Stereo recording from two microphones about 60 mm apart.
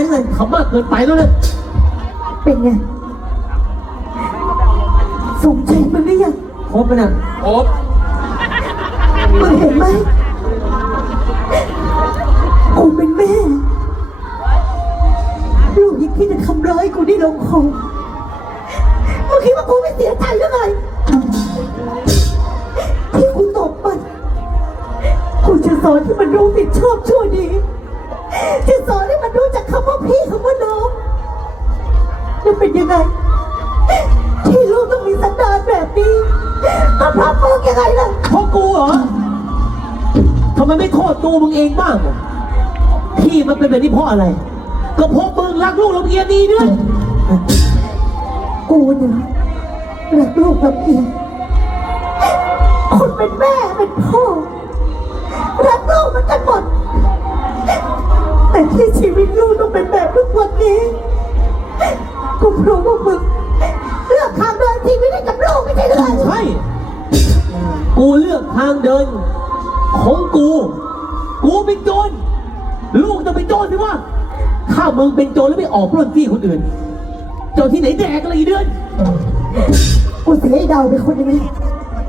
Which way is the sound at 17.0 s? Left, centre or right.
Centre.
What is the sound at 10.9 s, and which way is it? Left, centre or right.
Music, centre.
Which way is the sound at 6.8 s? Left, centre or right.
Centre.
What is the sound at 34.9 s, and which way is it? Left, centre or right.
Music, centre.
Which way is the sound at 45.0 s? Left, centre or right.
Centre.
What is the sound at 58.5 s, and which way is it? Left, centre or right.
A woman's voice, centre.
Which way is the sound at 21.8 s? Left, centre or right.
Centre.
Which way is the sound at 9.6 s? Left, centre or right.
Centre.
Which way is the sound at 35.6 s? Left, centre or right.
Centre.